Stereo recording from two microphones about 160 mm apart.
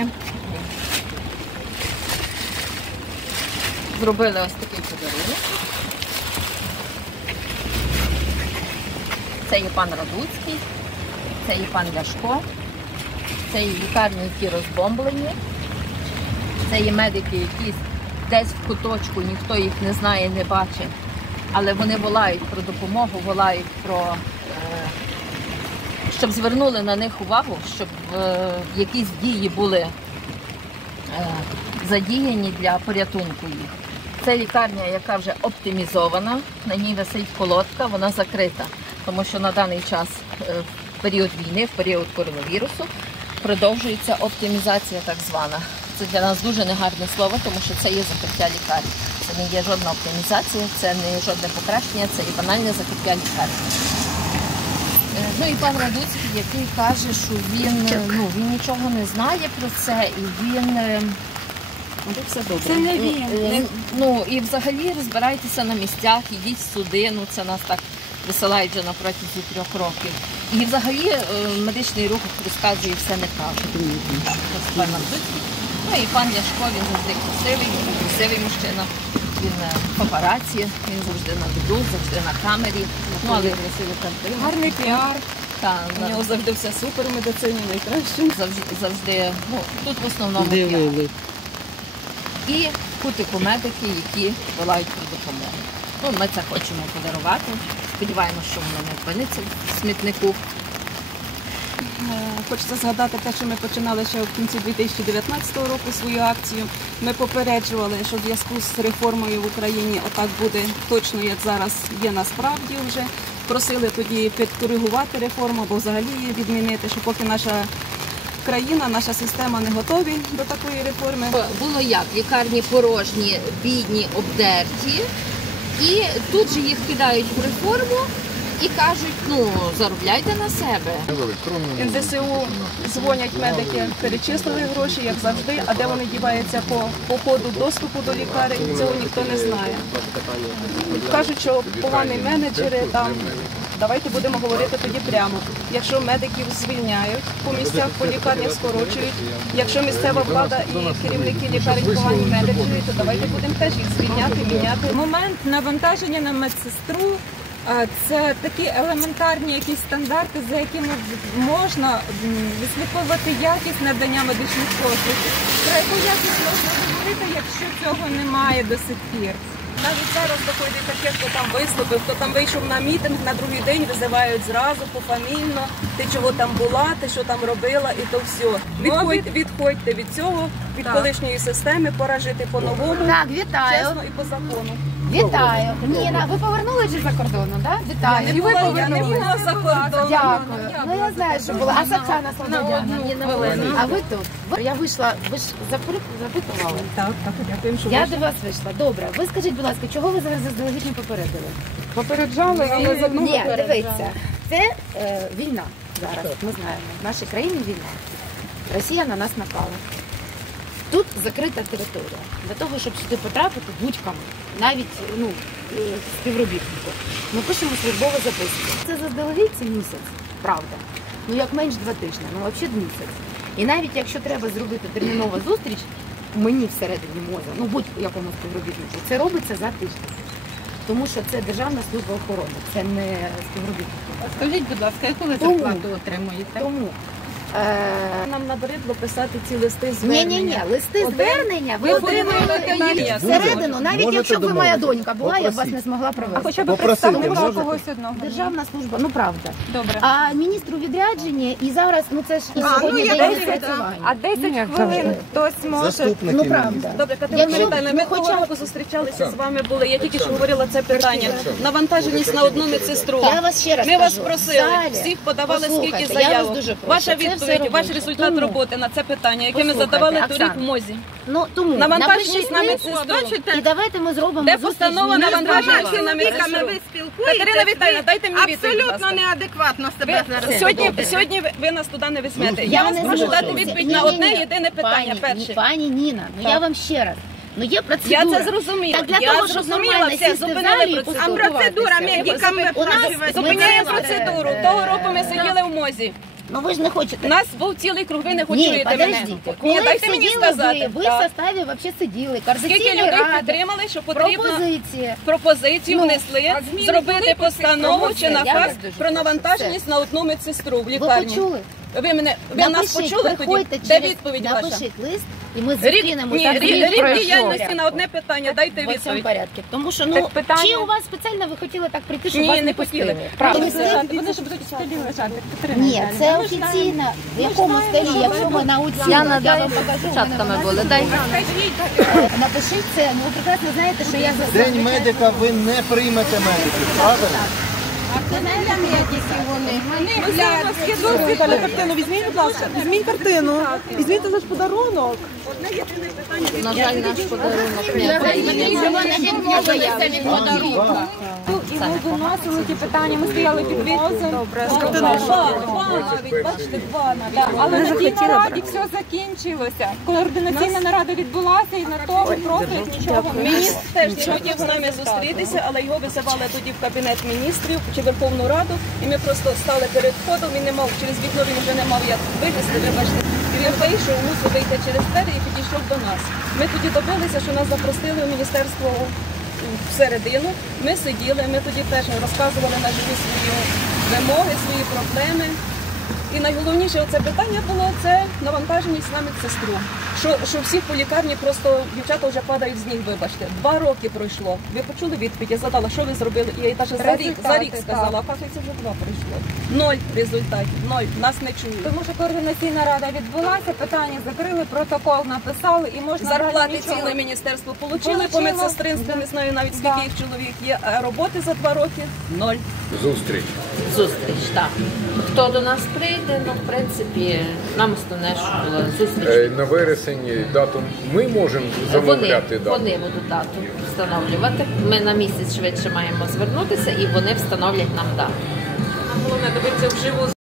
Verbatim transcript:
Зробили ось такий подарунок. Це є пан Радуцький, це є пан Ляшко, це є лікарні, які розбомблені, це є медики, які десь в куточку, ніхто їх не знає, не бачить, але вони волають про допомогу, волають про, щоб звернули на них увагу, щоб якісь дії були задіяні для порятунку їх. Це лікарня, яка вже оптимізована, на ній висить колодка, вона закрита, тому що на даний час, в період війни, в період коронавірусу, продовжується оптимізація так звана. Це для нас дуже негарне слово, тому що це є закриття лікарні. Це не є жодна оптимізація, це не жодне покращення, це є банальне закриття лікарні. Ну і пан Радуцький, який каже, що він, ну, він нічого не знає про це, і він... Все добре. Це не він. Ну, і взагалі розбирайтеся на місцях, ідіть в суди, ну це нас так висилають вже на протязі трьох років. І взагалі медичний рух розказує все неправду. Пан Радуцький. Ну і пан Ляшко, він завжди красивий, він красивий мужчина, він папараці, він завжди на виду, завжди на камері. Ну, але красивий картин. Гарний піар. Так, у нього завжди все супер в медицині, найкраще. Завжди, завжди, ну, тут в основному піар. І кутику медики, які волають про допомогу. Ну, ми це хочемо подарувати. Сподіваємося, що воно не опиниться в смітнику. Хочеться згадати те, що ми починали ще в кінці дві тисячі дев'ятнадцятого року свою акцію. Ми попереджували, що в зв'язку з реформою в Україні отак буде точно, як зараз є насправді вже. Просили тоді підкоригувати реформу, або взагалі її відмінити, що поки наша країна, наша система не готові до такої реформи. Було як? Лікарні порожні, бідні, обдерті. І тут же їх кидають в реформу і кажуть, ну, заробляйте на себе. ен де ес у дзвонять медики, перечислили гроші, як завжди, а де вони діваються по, по ходу доступу до лікарень, цього ніхто не знає. Кажуть, що погані менеджери там. Давайте будемо говорити тоді прямо. Якщо медиків звільняють по місцях, по лікарнях скорочують, якщо місцева влада і керівники лікарень погані менеджери, то давайте будемо теж їх звільняти, міняти. Момент навантаження на медсестру – це такі елементарні якісь стандарти, за якими можна вислуховувати якість надання медичних послуг. Про яку якість можна говорити, якщо цього немає до сих пір? Навіть зараз доходить таке, хто там виступив, хто там вийшов на мітинг, на другий день визивають зразу, пофамільно, ти чого там була, ти що там робила і то все. Відходьте, відходьте від цього, від так. колишньої системи, пора жити по-новому, чесно і по закону. Вітаю. Ніна, ви повернулися за кордону, так? Вітаю. Я не була, я не була за кордоном. Дякую. Ну я знаю, що була. А Сапчана Слободяна? А ви тут? Я вийшла, ви ж запитували? Так, так, дякую, що я до вас вийшла. Добре. Ви скажіть, будь ласка, чого ви зараз заздалегідь не попередили? Попереджали, але з одного попереджали. Ні, дивіться. Це е, війна зараз, ми знаємо. В нашій країні війна. Росія на нас напала. Тут закрита територія. Для того, щоб сюди потрапити будь-кому, навіть ну, співробітнику, ми пишемо службову записку. Це заздалегідь це місяць, правда. Ну як менш два тижні, ну взагалі місяць. І навіть якщо треба зробити термінова зустріч, мені всередині мозку, ну будь-якому співробітнику, це робиться за тиждень. Тому що це Державна служба охорони, це не співробітник. Скажіть, будь ласка, яку ви зарплату отримуєте? Тому е нам набридло писати ці листи звернення. Ні, ні, ні, листи Один... звернення ви отримуєте всередину, навіть Можете якщо б моя донька була, Попросіть. я б вас не змогла провести. А хоча б представити когось одного. Державна служба, ну правда. Добре. А міністру відрядження і зараз, ну це ж і а, сьогодні ну, день відпрацювання. А десять хвилин хтось може. Ну правда. Добре, Катерина Віталіївна, ми хоча б зустрічалися з вами були, я тільки що говорила це питання. Навантаженість на одну медсестру. Я вас ще раз Ми вас просили, всіх подавали скільки заявок. Ваша відповідь, ваш результат тому, роботи на це питання, яке ми задавали торік в МОЗі. Ну, тому, навантаженість на медсестру. І давайте ми зробимо Де постанова навантаженості на медсестру? Ви спілкуєтеся, Катерина Віталіївна, дайте мені відповідь, абсолютно неадекватно себе зараз сьогодні, сьогодні ви нас туди не візьмете. Я вас прошу дати відповідь на одне єдине питання. Перше. Пані Ніна, ну я вам ще раз. Ну є процедура. Я це зрозуміла. Так для я того, щоб нормально сісти в залі, а процедура медиками зупиняє процедуру. Того року ми сиділи в МОЗі. Ну ви ж не хочете. У нас був цілий круг, ви не хочете мене. Ні, дайте мені сказати. Ви в составі взагалі сиділи. Скільки людей підтримали, що потрібно пропозицію внесли, зробити постанову чи наказ про навантаженість на одну медсестру в лікарні. Ви почули? Ви мене, ви нас почули тоді? Де відповідь ваша? Напишіть лист, і ми зустрінемося. Рік діяльності на одне питання, дайте відповідь. Тому що, ну, чи у вас спеціально ви хотіли так прийти, щоб вас не пустили? Вони ж будуть в столі лежати. Ні, це офіційно. В якому столі, якщо ми на оці, я вам покажу. Чатками були, дайте. Напишіть це, ну, ви прекрасно знаєте, що я за День медика ви не приймете медиків, правильно? А це не для медиків вони. Вони глядять. Картину візьміть, будь ласка. Візьміть картину. Візьміть наш подарунок. Одне єдине питання. На жаль, наш подарунок не прийняли. Вони відмовилися від подарунка. І ми виносили ті питання, ми стояли під візом. Добре. Два навіть, бачите, два навіть. Але на тій нараді все закінчилося. Координаційна нарада відбулася і на тому просто нічого не було. Міністр теж не хотів з нами зустрітися, але його висували тоді в Кабінет міністрів чи Верховну Раду, і ми просто стали перед входом, він не мав, через вікно він вже не мав як вивезти, вибачте. І він вийшов, мусив вийти через двері і підійшов до нас. Ми тоді добилися, що нас запросили в міністерство всередину, ми сиділи, ми тоді теж розказували на живі свої вимоги, свої проблеми. І найголовніше оце питання було, це навантаженість на медсестру. Що, що всіх по лікарні просто дівчата вже падають з ніг, вибачте. Два роки пройшло. Ви почули відповідь? Я задала, що ви зробили? І я їй навіть за рік, за рік сказала, а це вже два пройшло. Ноль результатів, ноль, нас не чують. Тому що координаційна рада відбулася, питання закрили, протокол написали і можна... Зарплати ціле міністерство получили, по медсестринству, не знаю навіть скільки їх чоловік є, а роботи за два роки – ноль. Зустріч. Зустріч, так. Хто до нас прийде, ну, в принципі, нам основне, що була зустріч. На вересень дату ми можемо замовляти дату? Вони будуть дату встановлювати. Ми на місяць швидше маємо звернутися і вони встановлять нам дату. Нам головне добитися вживу.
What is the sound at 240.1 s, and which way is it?
Speech, 10° left (ahead or behind).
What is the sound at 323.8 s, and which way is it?
Speech, 35° left (ahead or behind).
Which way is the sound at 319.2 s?
35° left (ahead or behind).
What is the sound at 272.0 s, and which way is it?
Speech, 15° left (ahead or behind).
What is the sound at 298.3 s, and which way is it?
Speech, 25° left (ahead or behind).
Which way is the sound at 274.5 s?
5° right (ahead or behind).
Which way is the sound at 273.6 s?
25° left (ahead or behind).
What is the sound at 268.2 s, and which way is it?
A woman's voice, 25° left (ahead or behind).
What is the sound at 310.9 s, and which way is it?
Speech, 25° left (ahead or behind).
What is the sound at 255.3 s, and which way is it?
Speech, 15° left (ahead or behind).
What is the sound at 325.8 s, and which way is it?
Speech, 30° left (ahead or behind).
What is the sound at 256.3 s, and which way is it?
Speech, 25° left (ahead or behind).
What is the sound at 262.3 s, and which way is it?
Speech, 10° left (ahead or behind).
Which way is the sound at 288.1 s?
15° left (ahead or behind).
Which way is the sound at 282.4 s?
25° left (ahead or behind).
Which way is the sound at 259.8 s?
15° left (ahead or behind).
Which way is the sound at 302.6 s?
25° left (ahead or behind).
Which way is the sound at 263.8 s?
5° left (ahead or behind).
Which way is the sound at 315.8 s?
10° left (ahead or behind).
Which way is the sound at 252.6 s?
20° left (ahead or behind).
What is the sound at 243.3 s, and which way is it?
Speech, 15° left (ahead or behind).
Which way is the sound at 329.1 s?
15° left (ahead or behind).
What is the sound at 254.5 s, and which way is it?
Speech, centre (ahead or behind).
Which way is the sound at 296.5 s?
30° left (ahead or behind).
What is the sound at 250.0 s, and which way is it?
Speech, 25° left (ahead or behind).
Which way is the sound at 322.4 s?
10° left (ahead or behind).